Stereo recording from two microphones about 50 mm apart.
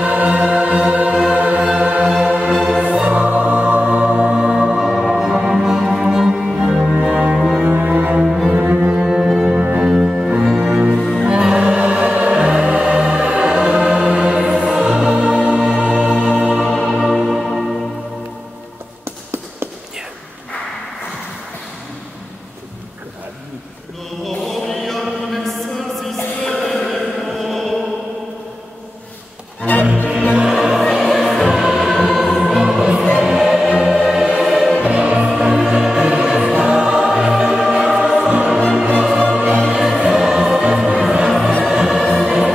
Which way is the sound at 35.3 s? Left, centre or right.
Centre.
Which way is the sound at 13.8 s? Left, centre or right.
Right.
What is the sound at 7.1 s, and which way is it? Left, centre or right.
Music, right.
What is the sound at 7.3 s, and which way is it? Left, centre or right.
Music, centre.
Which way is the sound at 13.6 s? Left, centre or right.
Right.